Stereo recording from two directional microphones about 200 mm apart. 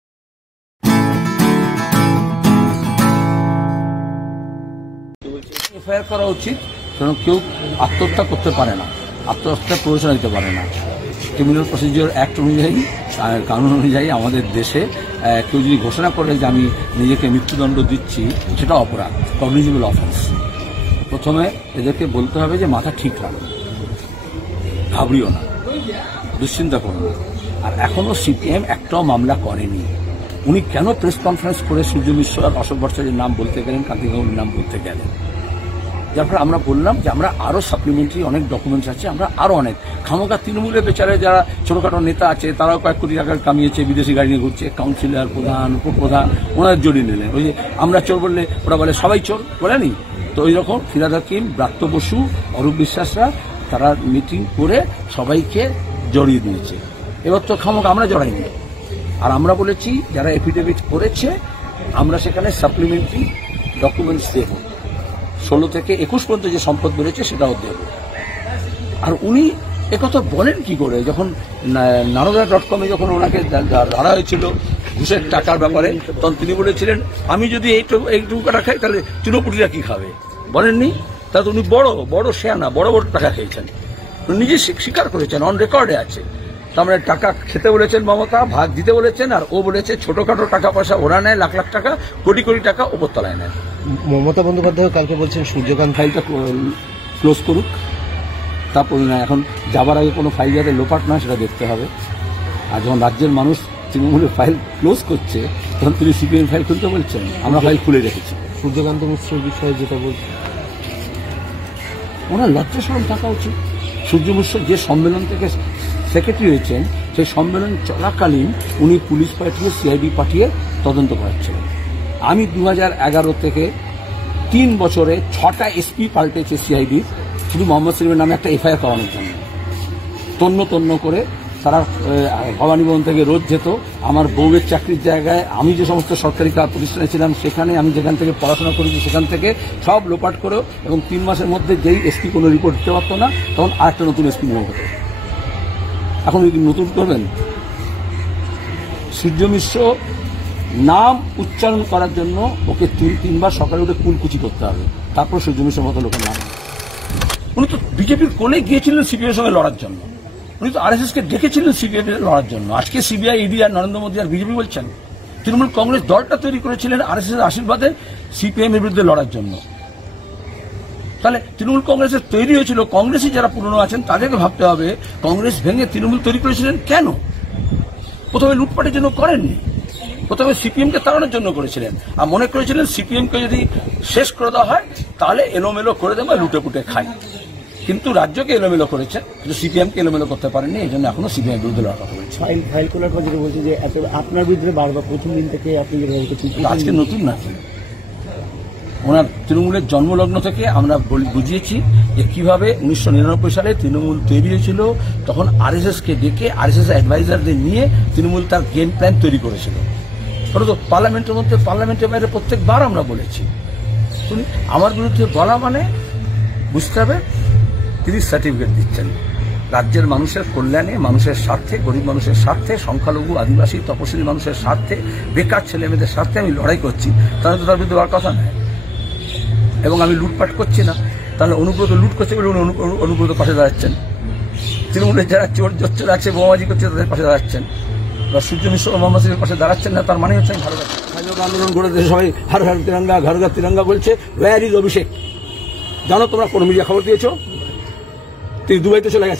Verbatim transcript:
FIR করা উচিত, কারণ কেউ আত্মহত্যা করতে পারে না, আত্মহত্যা প্ররোচনা দিতে পারে না। ক্রিমিনাল প্রসিডিওর অ্যাক্ট অনুযায়ী, কানুন অনুযায়ী আমাদের দেশে কেউ যদি ঘোষণা করে যে আমি নিজেকে মৃত্যুদণ্ড দিচ্ছি, সেটা অপরাধ, কগনিজেবল অফেন্স। প্রথমে এদেরকে বলতে হবে যে মাথা ঠিক রাখো, ঘাবড়িও না, দুশ্চিন্তা করো না। আর এখনো সিপিএম একটাও মামলা করেনি। উনি কেন প্রেস কনফারেন্স করে সূর্য মিশ্র আর অশোক ভট্টাচার্যের নাম বলতে গেলেন, কান্তি গাঙ্গুলির নাম বলতে গেলেন? যার ফলে আমরা বললাম যে আমরা আরো সাপ্লিমেন্টারি অনেক ডকুমেন্টস আছে, আমরা আরো অনেক খামোকা তৃণমূলের বেচারে যারা ছোটখাটো নেতা আছে তারাও কয়েক কোটি টাকা কামিয়েছে, বিদেশি গাড়ি নিয়ে ঘুরছে, কাউন্সিলর, প্রধান, উপপ্রধান, ওনাদের জড়িয়ে নিলেন। ওই যে আমরা চোর বললে ওরা বলে সবাই চোর, বলেনি তো? ওই রকম ফিরহাদ হাকিম, ব্রাত্য বসু, অরূপ বিশ্বাসরা তারা মিটিং করে সবাইকে জড়িয়ে দিয়েছে। এবার তো খামোকা আমরা জড়াইনি। আর আমরা বলেছি যারা এফিডেভিট করেছে আমরা সেখানে সাপ্লিমেন্টারি ডকুমেন্টস দেব, ষোলো থেকে একুশ পর্যন্ত যে সম্পদ বেড়েছে সেটাও দেব। আর উনি একথা বলেন কি করে? যখন নারদা ডট কমে যখন ওনাকে ধরা হয়েছিল ঘুষের টাকার ব্যাপারে, তখন তিনি বলেছিলেন আমি যদি এইটুকু এইটুকু টাকা খাই তাহলে তৃণমূলীরা কি খাবে? বলেননি? তাহলে উনি বড় বড় শেয়ানা, বড় বড় টাকা খেয়েছেন, নিজে স্বীকার করেছেন, অন রেকর্ডে আছে। তার মানে টাকা খেতে বলেছেন মমতা, ভাগ দিতে বলেছেন, আর ও বলেছে ছোটখাটো টাকা পয়সা ওরা নেয়, লাখ লাখ টাকা, কোটি কোটি টাকা ওপরতলায় নেয়। মমতা বন্দ্যোপাধ্যায় কালকে বলছেন সূর্যকান্ত ফাইলটা ক্লোজ করুক, তারপর না এখন যাবার আগে কোনো ফাইল যাতে লোপাট না সেটা দেখতে হবে। আর যখন রাজ্যের মানুষ তৃণমূলের ফাইল ক্লোজ করছে তখন তিনি সিপিএম ফাইল খুলতে বলছেন, আমরা ফাইল খুলে রেখেছি। সূর্যকান্ত মিশ্রের বিষয়ে যেটা বলছেন, ওনার লজ্জা শরম থাকা উচিত। সূর্য মিশ্র যে সম্মেলন থেকে সেক্রেটারি হয়েছেন সেই সম্মেলন চলাকালীন উনি পুলিশ পাঠিয়ে, সিআইডি পাঠিয়ে তদন্ত করাচ্ছিলেন। আমি দু হাজার এগারো থেকে তিন বছরে ছটা এসপি পাল্টেছে সিআইডি, শুধু মোহাম্মদ সেলিমের নামে একটা এফআইআর করানোর জন্য। তন্ন তন্ন করে তারা ভবানীভবন থেকে রোজ যেত। আমার বউয়ের চাকরির জায়গায় আমি যে সমস্ত সরকারি প্রতিষ্ঠানে ছিলাম সেখানে, আমি যেখান থেকে পড়াশোনা করেছি সেখান থেকে সব লোপাট করেও, এবং তিন মাসের মধ্যে যেই এসপি কোনো রিপোর্ট দিতে পারতো না তখন আরেকটা নতুন এসপি নিয়োগ হতো। এখন যদি নতুন করবেন, সূর্য মিশ্র নাম উচ্চারণ করার জন্য ওকে তিন তিনবার সকালে উঠে কুলকুচি করতে হবে, তারপর সূর্য মিশ্রের মতো লোকের নাম। উনি তো বিজেপির কোলে গিয়েছিলেন সিপিআইয়ের সঙ্গে লড়ার জন্য, উনি তো আর এস এস কে ডেকেছিলেন সিপিআই লড়ার জন্য। আজকে সিবিআই, ইডি আর নরেন্দ্র মোদী আর বিজেপি বলছেন তৃণমূল কংগ্রেস দলটা তৈরি করেছিলেন আর এস এস এর আশীর্বাদে সিপিএম এর বিরুদ্ধে লড়ার জন্য। তাহলে তৃণমূল কংগ্রেসের তৈরি হয়েছিল, কংগ্রেসই যারা পুরনো আছেন তাদেরকে ভাবতে হবে কংগ্রেস ভেঙে তৃণমূল তৈরি করেছিলেন কেন? প্রথমে লুটপাটের জন্য করেননি, প্রথমে সিপিএমকে তাড়ানোর জন্য করেছিলেন। আর মনে করেছিলেন সিপিএমকে যদি শেষ করে দেওয়া হয় তাহলে এলোমেলো করে দেবো, লুটে পুটে খাই। কিন্তু রাজ্যকে এলোমেলো করেছেন, কিন্তু সিপিএমকে এলোমেলো করতে পারেননি, এই জন্য এখনো সিপিএম বিরুদ্ধে লড়ার কথা বলছে। ফাইল ফাইল খোলার কথা বলছে যে আপনার বিরুদ্ধে বারবার প্রথম দিন থেকে আপনি আজকে নতুন না, ওনার তৃণমূলের জন্মলগ্ন থেকে আমরা বুঝিয়েছি যে কিভাবে উনিশশো নিরানব্বই সালে তৃণমূল তৈরি হয়েছিল, তখন আর এস এস কে ডেকে আর এস এস অ্যাডভাইজারদের নিয়ে তৃণমূল তার গেম প্ল্যান তৈরি করেছিল। তো পার্লামেন্টের মধ্যে, পার্লামেন্টের বাইরে প্রত্যেকবার আমরা বলেছি। আমার বিরুদ্ধে বলা মানে বুঝতে হবে তিনি সার্টিফিকেট দিচ্ছেন রাজ্যের মানুষের কল্যাণে, মানুষের স্বার্থে, গরিব মানুষের স্বার্থে, সংখ্যালঘু, আদিবাসী, তপশিলি মানুষের স্বার্থে, বেকার ছেলে মেয়েদের স্বার্থে আমি লড়াই করছি, তাহলে তো তার বিরুদ্ধে বলার কথা নয়। এবং আমি লুটপাট করছি না, তাহলে অনুব্রত লুট করছে বলে উনি অনুব্রত পাশে দাঁড়াচ্ছেন। তৃণমূলের যারা চোর জচ্চর আছে, বোমাবাজি করছে তাদের পাশে দাঁড়াচ্ছেন, বা সূর্য মিশ্র মোহাম্মদ সেলিমের পাশে দাঁড়াচ্ছেন না, তার মানে হচ্ছে আমি ভালো আন্দোলন করেছে, সবাই হার হার তিরঙ্গা, ঘর ঘর তিরঙ্গা বলছে। ওয়্যার ইজ অভিষেক? জানো তোমরা কোন মিডিয়া খবর দিয়েছ? তিনি দুবাইতে চলে গেছে।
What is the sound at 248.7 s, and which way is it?
A man's voice, centre (ahead or behind).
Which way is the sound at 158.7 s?
5° left (ahead or behind).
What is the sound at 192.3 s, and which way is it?
Speech, 40° right (ahead or behind).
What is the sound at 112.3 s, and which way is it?
A man's voice, 5° left (ahead or behind).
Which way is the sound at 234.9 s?
Centre (ahead or behind).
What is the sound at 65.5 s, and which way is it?
Speech, 5° left (ahead or behind).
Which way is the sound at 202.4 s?
5° left (ahead or behind).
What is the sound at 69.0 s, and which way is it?
A man's voice, 10° left (ahead or behind).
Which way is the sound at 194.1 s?
40° right (ahead or behind).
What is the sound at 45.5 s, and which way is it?
A man's voice, centre (ahead or behind).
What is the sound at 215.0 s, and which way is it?
Speech, centre (ahead or behind).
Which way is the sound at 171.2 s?
5° left (ahead or behind).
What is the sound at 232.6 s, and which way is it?
A man's voice, 5° left (ahead or behind).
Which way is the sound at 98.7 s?
Centre (ahead or behind).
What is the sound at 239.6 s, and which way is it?
Speech, 10° left (ahead or behind).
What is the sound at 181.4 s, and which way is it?
A man's voice, centre (ahead or behind).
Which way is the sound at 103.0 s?
Centre (ahead or behind).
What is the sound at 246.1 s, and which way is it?
Speech, centre (ahead or behind).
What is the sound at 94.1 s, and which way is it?
Speech, 50° right (ahead or behind).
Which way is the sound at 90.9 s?
Centre (ahead or behind).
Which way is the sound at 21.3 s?
Centre (ahead or behind).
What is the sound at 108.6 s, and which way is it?
Speech, 30° right (ahead or behind).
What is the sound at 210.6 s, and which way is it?
Speech, centre (ahead or behind).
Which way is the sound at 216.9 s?
Centre (ahead or behind).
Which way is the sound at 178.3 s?
5° left (ahead or behind).